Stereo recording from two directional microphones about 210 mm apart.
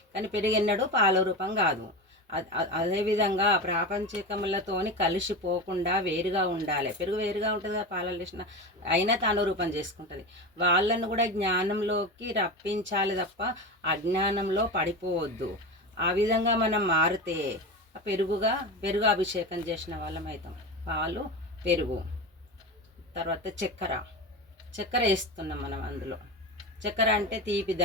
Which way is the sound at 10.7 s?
60° right (ahead or behind).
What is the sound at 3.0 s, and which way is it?
Speech, 55° right (ahead or behind).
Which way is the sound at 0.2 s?
55° right (ahead or behind).